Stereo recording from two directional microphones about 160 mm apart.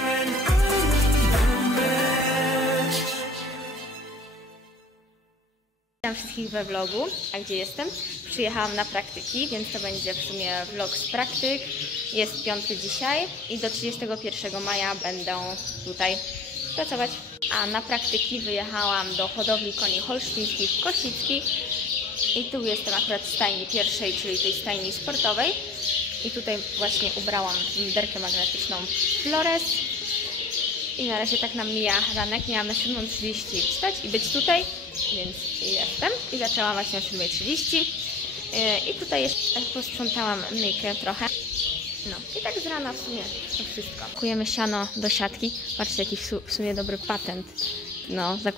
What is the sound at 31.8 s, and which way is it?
Speech, centre (ahead or behind).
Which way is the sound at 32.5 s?
5° right (ahead or behind).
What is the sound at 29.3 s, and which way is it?
Speech, 15° right (ahead or behind).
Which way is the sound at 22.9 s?
5° left (ahead or behind).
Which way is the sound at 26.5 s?
15° right (ahead or behind).